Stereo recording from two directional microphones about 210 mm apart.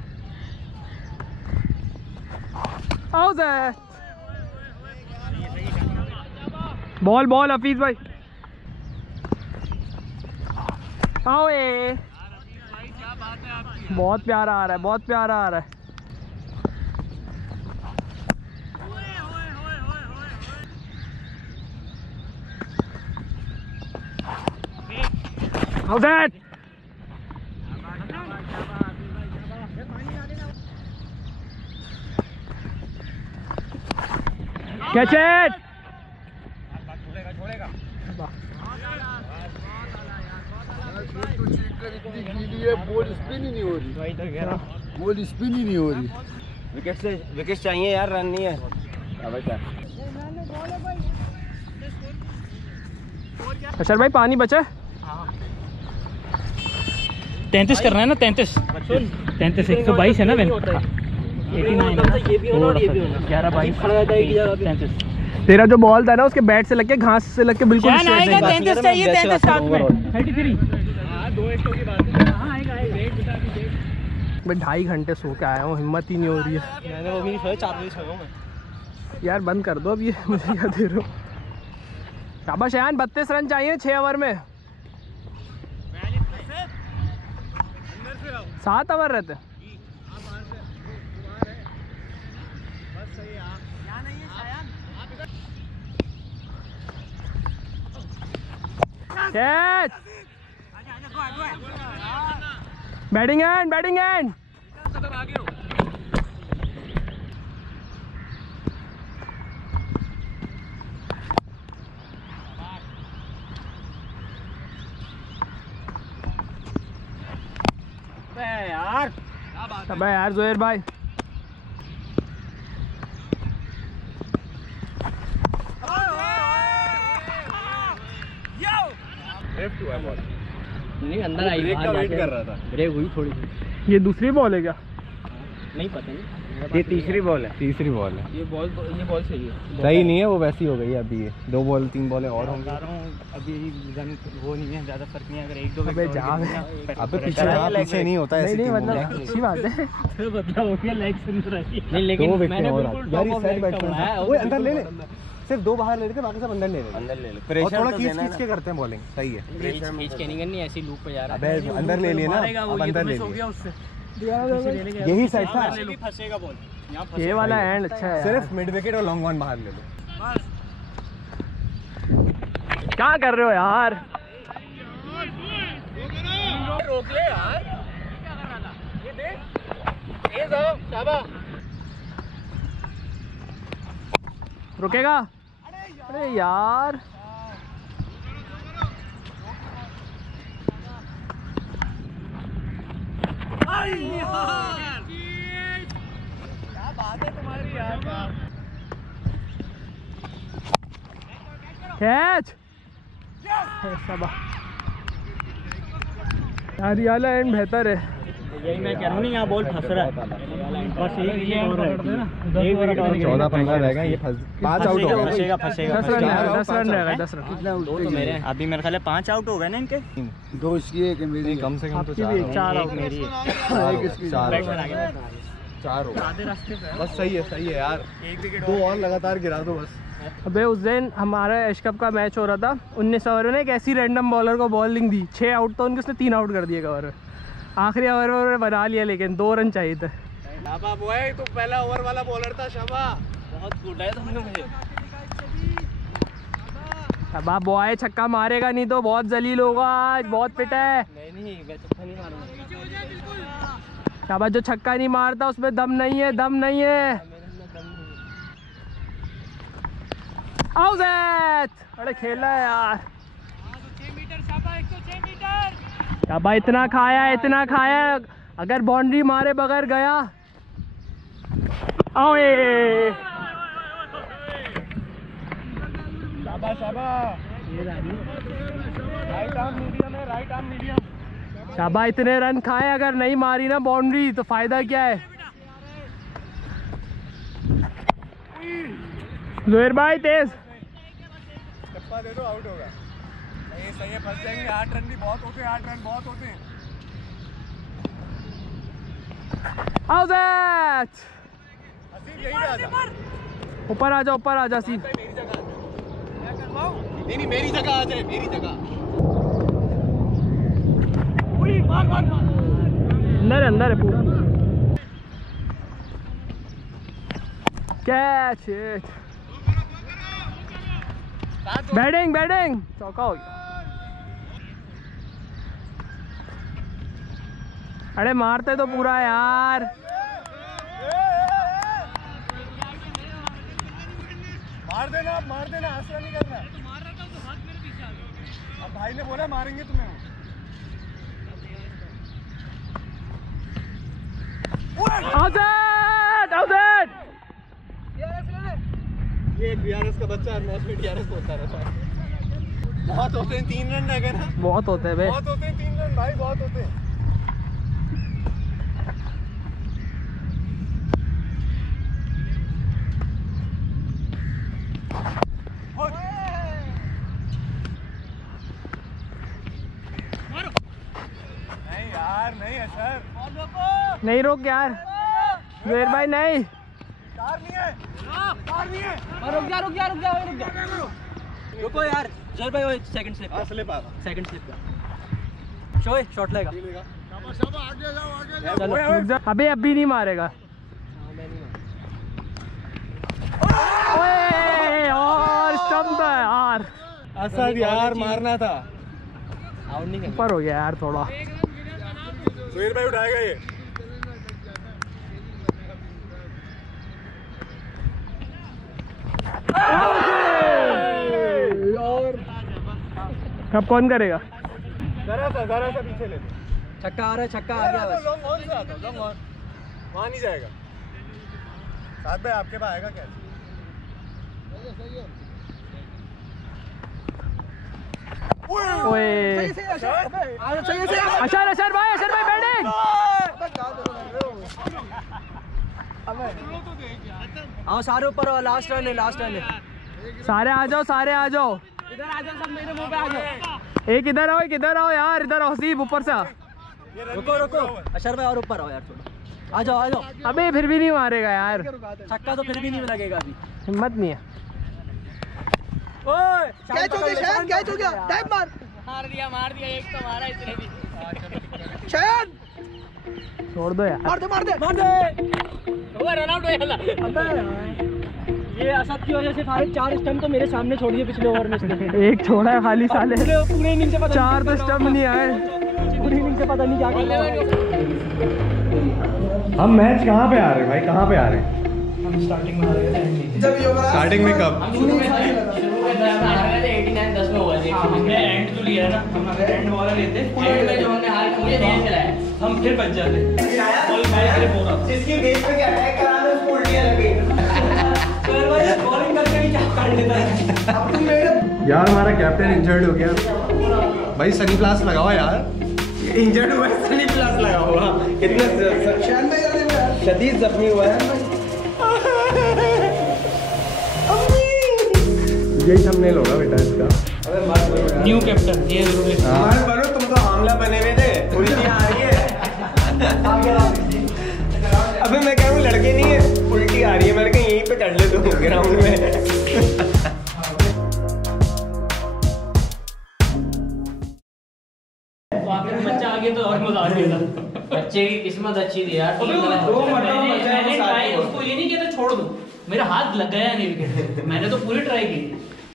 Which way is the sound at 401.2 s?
Centre (ahead or behind).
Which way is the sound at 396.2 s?
20° left (ahead or behind).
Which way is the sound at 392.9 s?
5° left (ahead or behind).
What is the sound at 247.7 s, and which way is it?
Speech, 20° left (ahead or behind).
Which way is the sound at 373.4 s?
10° left (ahead or behind).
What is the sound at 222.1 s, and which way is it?
Speech, 25° left (ahead or behind).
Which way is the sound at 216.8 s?
25° left (ahead or behind).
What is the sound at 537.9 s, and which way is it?
Speech, centre (ahead or behind).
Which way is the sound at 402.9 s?
25° left (ahead or behind).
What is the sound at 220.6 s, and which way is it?
A man's voice, centre (ahead or behind).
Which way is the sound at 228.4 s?
25° left (ahead or behind).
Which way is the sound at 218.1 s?
5° left (ahead or behind).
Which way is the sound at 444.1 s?
20° left (ahead or behind).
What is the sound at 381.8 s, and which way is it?
A man's voice, centre (ahead or behind).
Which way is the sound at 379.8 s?
Centre (ahead or behind).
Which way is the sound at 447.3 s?
45° left (ahead or behind).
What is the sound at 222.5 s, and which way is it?
A man's voice, centre (ahead or behind).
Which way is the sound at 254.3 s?
20° left (ahead or behind).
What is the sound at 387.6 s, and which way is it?
A man's voice, centre (ahead or behind).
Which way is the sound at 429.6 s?
5° right (ahead or behind).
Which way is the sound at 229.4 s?
5° left (ahead or behind).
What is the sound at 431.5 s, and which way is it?
Speech, 20° left (ahead or behind).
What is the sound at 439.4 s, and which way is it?
Speech, centre (ahead or behind).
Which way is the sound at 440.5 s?
20° left (ahead or behind).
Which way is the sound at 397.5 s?
5° left (ahead or behind).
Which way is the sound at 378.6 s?
5° left (ahead or behind).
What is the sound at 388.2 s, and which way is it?
Speech, 45° left (ahead or behind).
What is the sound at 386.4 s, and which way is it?
Speech, 45° left (ahead or behind).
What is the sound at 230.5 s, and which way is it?
Speech, 20° left (ahead or behind).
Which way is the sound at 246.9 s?
5° left (ahead or behind).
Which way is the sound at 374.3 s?
20° left (ahead or behind).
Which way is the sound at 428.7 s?
25° left (ahead or behind).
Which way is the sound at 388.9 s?
25° left (ahead or behind).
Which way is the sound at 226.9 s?
Centre (ahead or behind).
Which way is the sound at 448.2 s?
25° left (ahead or behind).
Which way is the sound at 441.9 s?
Centre (ahead or behind).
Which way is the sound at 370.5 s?
5° left (ahead or behind).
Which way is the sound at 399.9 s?
Centre (ahead or behind).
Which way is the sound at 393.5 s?
25° left (ahead or behind).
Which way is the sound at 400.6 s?
20° left (ahead or behind).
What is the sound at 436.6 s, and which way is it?
Speech, 5° left (ahead or behind).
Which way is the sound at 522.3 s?
Centre (ahead or behind).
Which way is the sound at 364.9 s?
5° left (ahead or behind).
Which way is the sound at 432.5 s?
20° left (ahead or behind).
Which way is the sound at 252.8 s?
10° left (ahead or behind).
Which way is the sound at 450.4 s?
20° left (ahead or behind).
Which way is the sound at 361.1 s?
Centre (ahead or behind).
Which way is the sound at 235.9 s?
20° left (ahead or behind).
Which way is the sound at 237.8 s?
20° left (ahead or behind).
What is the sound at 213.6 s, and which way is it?
A man's voice, centre (ahead or behind).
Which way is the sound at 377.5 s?
25° left (ahead or behind).